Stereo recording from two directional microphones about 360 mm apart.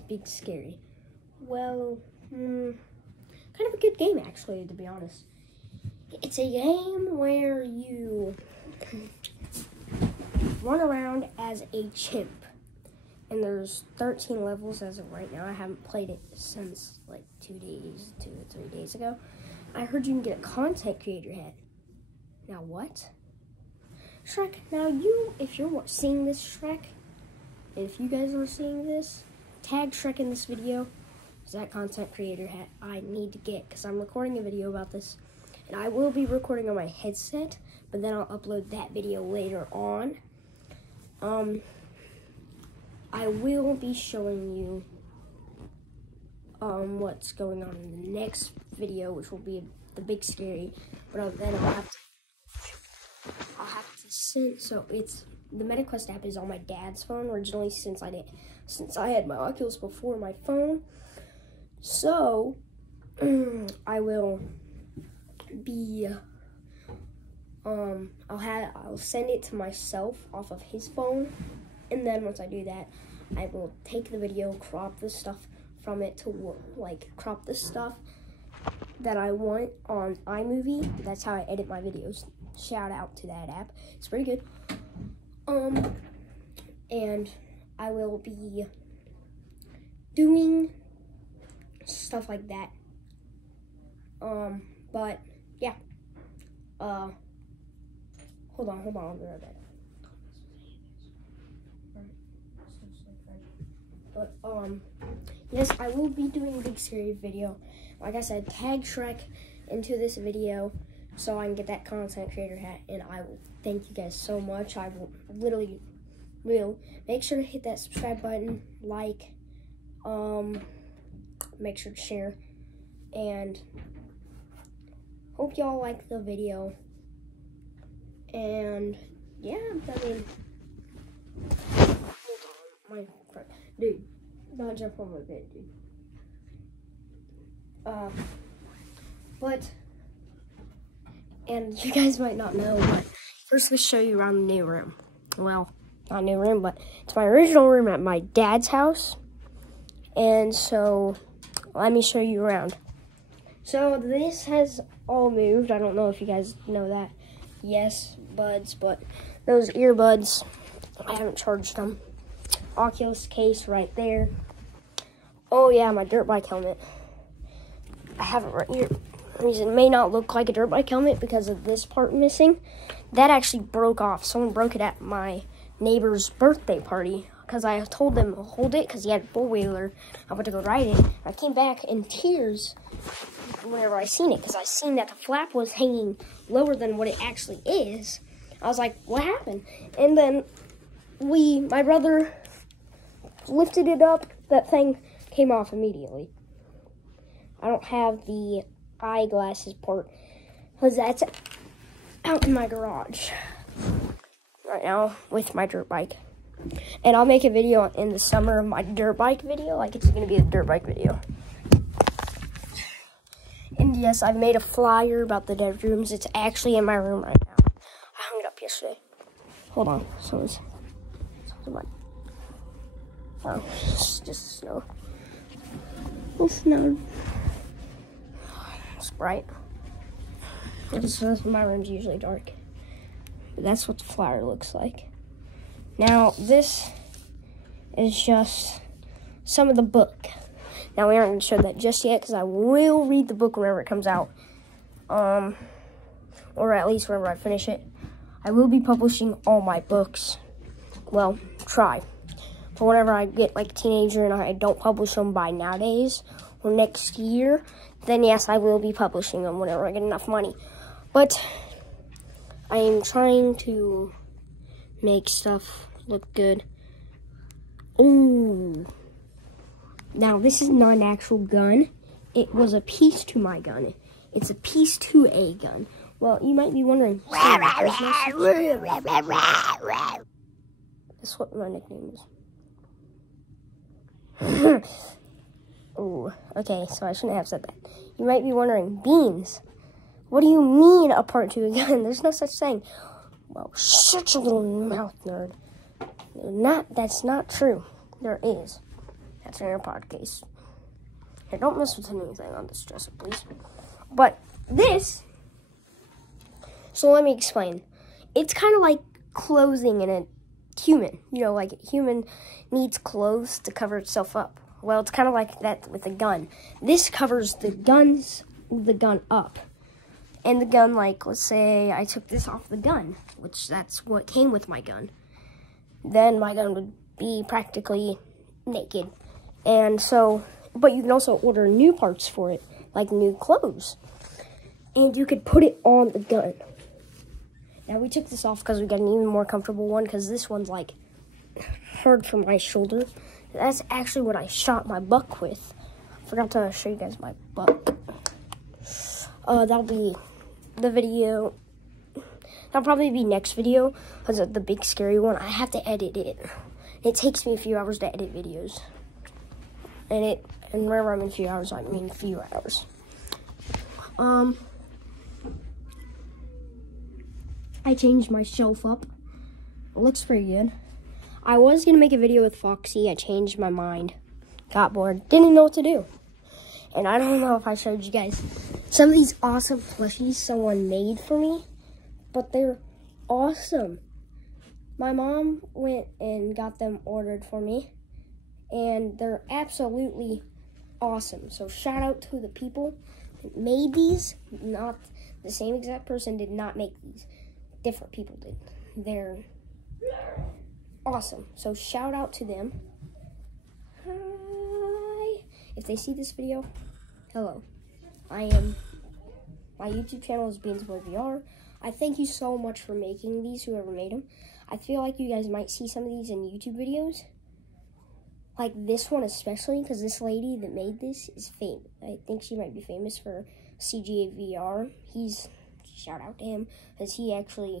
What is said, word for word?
bit scary. Well, mm, kind of a good game, actually, to be honest. It's a game where you run around as a chimp. And there's thirteen levels as of right now. I haven't played it since like two days, two or three days ago. I heard you can get a content creator head. Now what? Shrek, now you, if you're seeing this, Shrek, if you guys are seeing this, tag Shrek in this video. Is that content creator hat I need to get, because I'm recording a video about this. And I will be recording on my headset, but then I'll upload that video later on. Um... I will be showing you um, what's going on in the next video, which will be the big scary. But then I'll have to, I'll have to send. So it's the MetaQuest app is on my dad's phone originally, since I did, since I had my Oculus before my phone. So I will be. Um, I'll have I'll send it to myself off of his phone. And then once I do that, I will take the video, crop the stuff from it to, like, crop the stuff that I want on iMovie. That's how I edit my videos. Shout out to that app. It's pretty good. Um, and I will be doing stuff like that. Um, but, yeah. Uh, hold on, hold on, I'll be right back. But, um, yes, I will be doing a big scary video. Like I said, tag Shrek into this video so I can get that content creator hat. And I will thank you guys so much. I will literally will. Make sure to hit that subscribe button, like, um, make sure to share. And hope y'all like the video. And, yeah, I mean, hold on, my friend. Dude, don't jump on my bed, dude. Uh, but, and you guys might not know, but first let's show you around the new room. Well, not new room, but it's my original room at my dad's house. And so, let me show you around. So, this has all moved. I don't know if you guys know that. Yes, buds, but those earbuds, I haven't charged them. Oculus case right there. Oh yeah, my dirt bike helmet. I have it right here. The reason it may not look like a dirt bike helmet because of this part missing. That actually broke off. Someone broke it at my neighbor's birthday party because I told them to hold it because he had a four-wheeler. I went to go ride it. I came back in tears whenever I seen it because I seen that the flap was hanging lower than what it actually is. I was like, what happened? And then we, my brother, lifted it up, that thing came off immediately. I don't have the eyeglasses part because that's out in my garage right now with my dirt bike. And I'll make a video in the summer of my dirt bike video, like it's going to be a dirt bike video. And yes, I've made a flyer about the dead rooms. It's actually in my room right now. I hung it up yesterday. Hold on, someone's, someone's oh, it's just snow. It snowed. It's bright. It's, my room's usually dark. But that's what the flower looks like. Now, this is just some of the book. Now, we aren't going to show that just yet because I will read the book whenever it comes out. Um, or at least whenever I finish it. I will be publishing all my books. Well, try. But whenever I get like a teenager and I don't publish them by nowadays or next year, then yes, I will be publishing them whenever I get enough money. But I am trying to make stuff look good. Ooh. Now, this is not an actual gun. It was a piece to my gun. It's a piece to a gun. Well, you might be wondering. That's what my nickname is. Ooh, okay, so I shouldn't have said that. You might be wondering, beans. What do you mean a part to a gun? There's no such thing. Well, shut your little mouth, nerd. Not, that's not true. There is. That's in your podcast. Hey, don't mess with anything on this dresser, please. But this, so let me explain. It's kind of like clothing in a human. You know, like a human needs clothes to cover itself up. Well, it's kind of like that with a gun. This covers the guns, the gun up. And the gun, like, let's say I took this off the gun, which that's what came with my gun. Then my gun would be practically naked. And so, but you can also order new parts for it, like new clothes. And you could put it on the gun. Now, we took this off because we got an even more comfortable one, because this one's, like, hard for my shoulder. That's actually what I shot my buck with. Forgot to show you guys my buck. Uh, that'll be the video. That'll probably be next video, because the big scary one, I have to edit it. It takes me a few hours to edit videos. And it, and whenever I'm in a few hours, I mean a few hours. Um, I changed my shelf up. It looks pretty good. I was going to make a video with Foxy. I changed my mind. Got bored. Didn't know what to do. And I don't know if I showed you guys some of these awesome plushies someone made for me. But they're awesome. My mom went and got them ordered for me. And they're absolutely awesome. So shout out to the people that made these. Not the same exact person did not make these. Different people did. They're awesome. So shout out to them. Hi. If they see this video, hello. I am, my YouTube channel is Beans Boy V R. I thank you so much for making these, whoever made them. I feel like you guys might see some of these in YouTube videos. Like this one especially, because this lady that made this is famous. I think she might be famous for C G A V R. He's, shout out to him, because he actually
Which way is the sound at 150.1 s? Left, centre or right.
Centre.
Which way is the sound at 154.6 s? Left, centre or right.
Centre.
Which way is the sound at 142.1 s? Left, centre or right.
Centre.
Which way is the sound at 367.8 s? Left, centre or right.
Left.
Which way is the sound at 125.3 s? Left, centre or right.
Centre.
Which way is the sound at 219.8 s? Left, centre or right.
Centre.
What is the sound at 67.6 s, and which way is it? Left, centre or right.
A woman's voice, centre.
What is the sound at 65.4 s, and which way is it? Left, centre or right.
A woman's voice, centre.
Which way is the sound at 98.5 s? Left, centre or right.
Centre.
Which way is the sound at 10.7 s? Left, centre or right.
Centre.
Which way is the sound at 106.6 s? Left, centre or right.
Centre.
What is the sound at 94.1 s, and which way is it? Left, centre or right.
Speech, centre.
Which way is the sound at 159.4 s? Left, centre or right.
Centre.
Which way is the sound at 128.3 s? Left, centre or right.
Centre.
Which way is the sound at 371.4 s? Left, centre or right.
Centre.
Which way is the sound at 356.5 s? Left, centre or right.
Centre.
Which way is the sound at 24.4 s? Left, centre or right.
Centre.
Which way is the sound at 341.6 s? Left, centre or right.
Right.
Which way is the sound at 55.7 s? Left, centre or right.
Centre.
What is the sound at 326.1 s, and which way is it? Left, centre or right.
A woman's voice, centre.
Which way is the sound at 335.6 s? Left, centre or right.
Centre.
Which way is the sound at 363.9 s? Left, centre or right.
Left.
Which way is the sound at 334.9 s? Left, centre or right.
Centre.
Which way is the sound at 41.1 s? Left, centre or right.
Centre.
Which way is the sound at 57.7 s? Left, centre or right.
Centre.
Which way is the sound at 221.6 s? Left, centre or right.
Centre.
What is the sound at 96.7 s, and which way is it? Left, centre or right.
A woman's voice, centre.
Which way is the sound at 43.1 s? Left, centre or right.
Centre.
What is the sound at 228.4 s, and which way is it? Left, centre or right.
Whispering, centre.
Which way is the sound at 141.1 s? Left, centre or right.
Centre.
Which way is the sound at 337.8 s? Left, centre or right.
Centre.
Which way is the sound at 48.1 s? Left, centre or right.
Centre.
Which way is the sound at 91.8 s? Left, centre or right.
Centre.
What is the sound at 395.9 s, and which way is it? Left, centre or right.
A woman's voice, centre.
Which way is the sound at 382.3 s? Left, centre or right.
Centre.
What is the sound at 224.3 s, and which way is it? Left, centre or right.
Speech, centre.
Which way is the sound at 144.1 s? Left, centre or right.
Left.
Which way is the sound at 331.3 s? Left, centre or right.
Right.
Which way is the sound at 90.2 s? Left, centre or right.
Centre.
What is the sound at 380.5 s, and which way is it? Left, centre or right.
A woman's voice, centre.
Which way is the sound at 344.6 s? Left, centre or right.
Centre.